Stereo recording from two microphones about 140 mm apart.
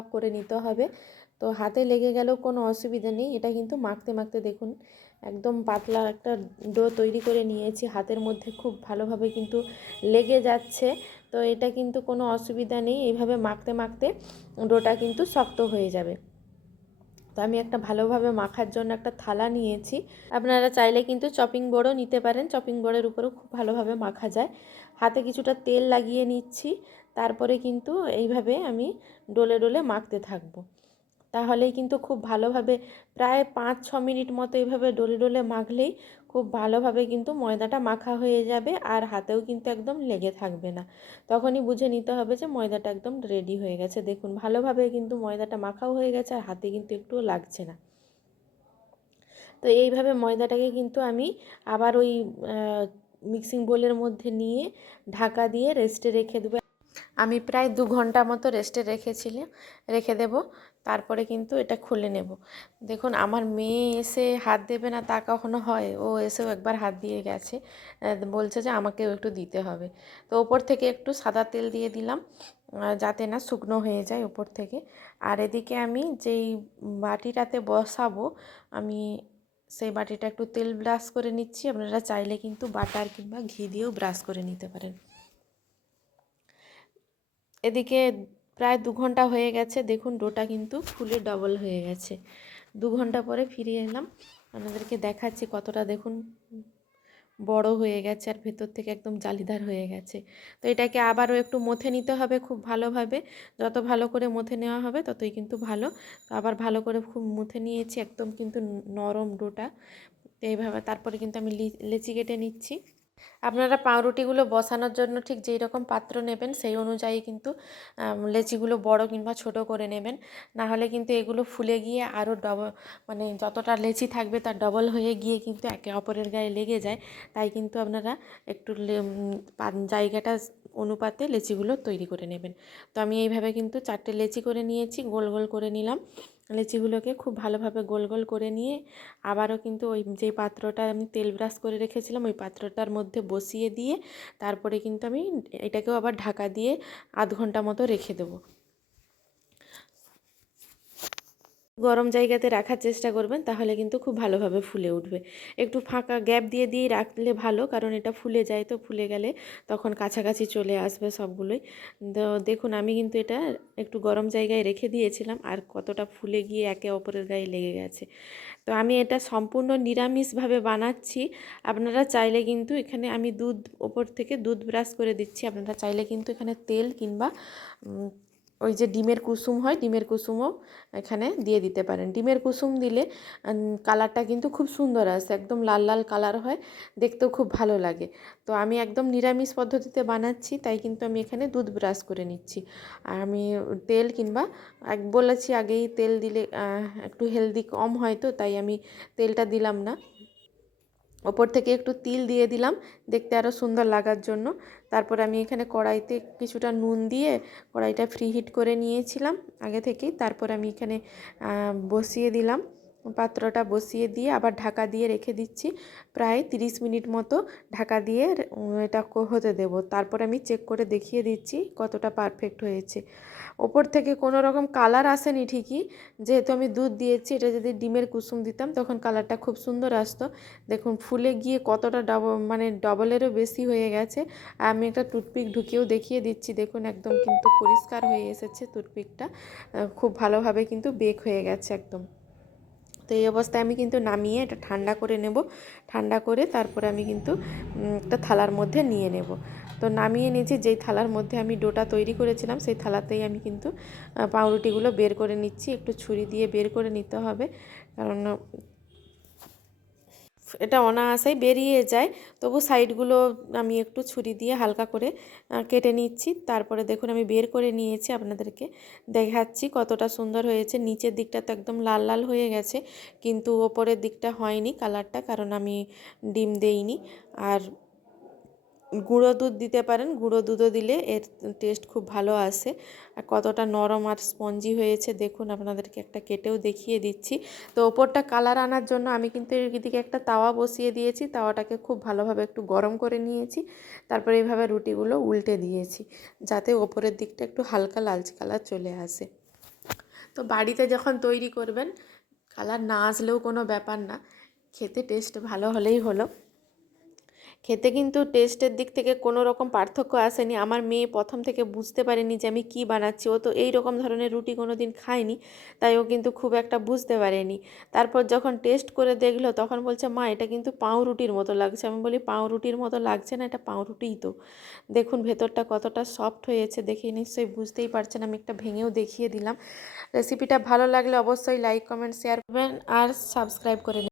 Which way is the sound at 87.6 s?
5° left (ahead or behind).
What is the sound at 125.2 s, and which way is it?
A woman's voice, 15° left (ahead or behind).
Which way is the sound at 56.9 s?
30° left (ahead or behind).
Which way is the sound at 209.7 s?
20° right (ahead or behind).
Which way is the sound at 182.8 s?
35° right (ahead or behind).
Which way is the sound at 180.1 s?
10° right (ahead or behind).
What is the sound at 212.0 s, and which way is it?
A woman's voice, 15° right (ahead or behind).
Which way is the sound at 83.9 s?
10° right (ahead or behind).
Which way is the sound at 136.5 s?
15° left (ahead or behind).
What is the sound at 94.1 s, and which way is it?
A woman's voice, centre (ahead or behind).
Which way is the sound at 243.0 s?
Centre (ahead or behind).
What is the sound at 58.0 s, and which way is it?
A woman's voice, 15° right (ahead or behind).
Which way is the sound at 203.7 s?
15° right (ahead or behind).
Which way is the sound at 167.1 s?
5° left (ahead or behind).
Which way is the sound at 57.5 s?
10° left (ahead or behind).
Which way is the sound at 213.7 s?
20° right (ahead or behind).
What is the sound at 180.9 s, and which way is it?
A woman's voice, 25° right (ahead or behind).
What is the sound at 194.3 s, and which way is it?
A woman's voice, centre (ahead or behind).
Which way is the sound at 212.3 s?
15° left (ahead or behind).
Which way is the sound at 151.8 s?
10° left (ahead or behind).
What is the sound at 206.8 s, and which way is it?
A woman's voice, 10° right (ahead or behind).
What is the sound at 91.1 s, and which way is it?
A woman's voice, 10° left (ahead or behind).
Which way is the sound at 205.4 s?
20° right (ahead or behind).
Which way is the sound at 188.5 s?
Centre (ahead or behind).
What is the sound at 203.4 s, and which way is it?
A woman's voice, centre (ahead or behind).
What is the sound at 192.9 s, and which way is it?
A woman's voice, 20° right (ahead or behind).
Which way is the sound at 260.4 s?
10° left (ahead or behind).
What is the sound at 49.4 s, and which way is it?
A woman's voice, 15° left (ahead or behind).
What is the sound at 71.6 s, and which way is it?
A woman's voice, centre (ahead or behind).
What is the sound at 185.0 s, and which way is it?
A woman's voice, 35° right (ahead or behind).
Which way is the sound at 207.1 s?
25° right (ahead or behind).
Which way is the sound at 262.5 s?
5° left (ahead or behind).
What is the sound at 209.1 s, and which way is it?
Speech, 10° left (ahead or behind).